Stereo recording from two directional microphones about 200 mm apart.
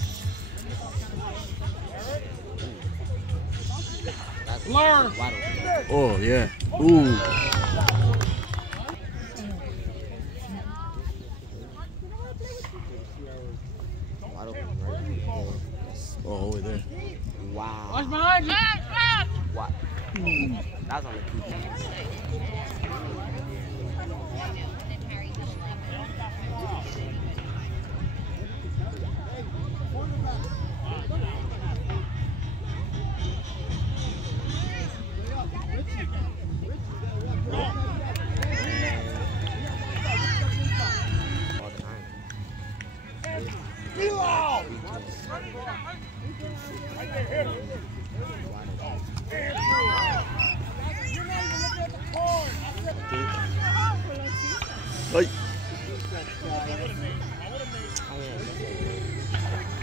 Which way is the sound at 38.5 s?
45° right (ahead or behind).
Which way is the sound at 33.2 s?
35° right (ahead or behind).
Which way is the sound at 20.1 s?
10° right (ahead or behind).